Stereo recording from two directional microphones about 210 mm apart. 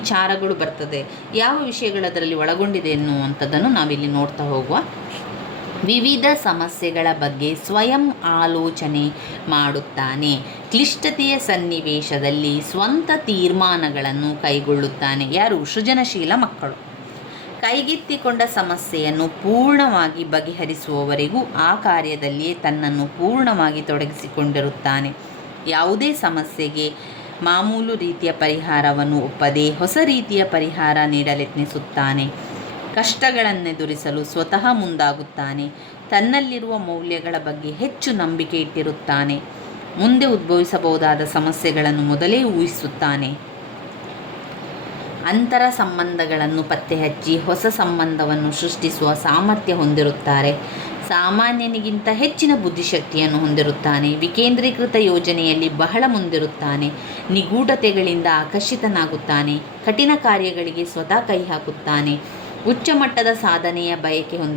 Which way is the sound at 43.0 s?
50° left (ahead or behind).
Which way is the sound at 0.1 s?
45° left (ahead or behind).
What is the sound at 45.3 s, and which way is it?
A woman's voice, 55° left (ahead or behind).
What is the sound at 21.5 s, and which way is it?
Speech, 45° left (ahead or behind).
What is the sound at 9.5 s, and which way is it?
Speech, 40° left (ahead or behind).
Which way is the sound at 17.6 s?
55° left (ahead or behind).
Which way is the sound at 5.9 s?
40° left (ahead or behind).